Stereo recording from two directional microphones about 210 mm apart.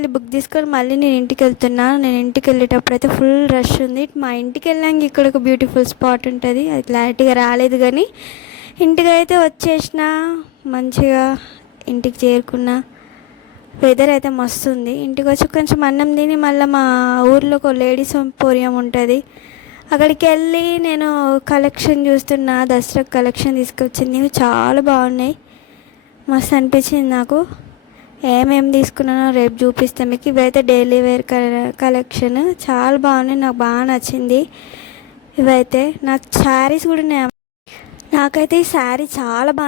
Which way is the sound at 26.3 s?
55° left (ahead or behind).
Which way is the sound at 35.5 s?
55° left (ahead or behind).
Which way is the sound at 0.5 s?
55° left (ahead or behind).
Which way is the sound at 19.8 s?
55° left (ahead or behind).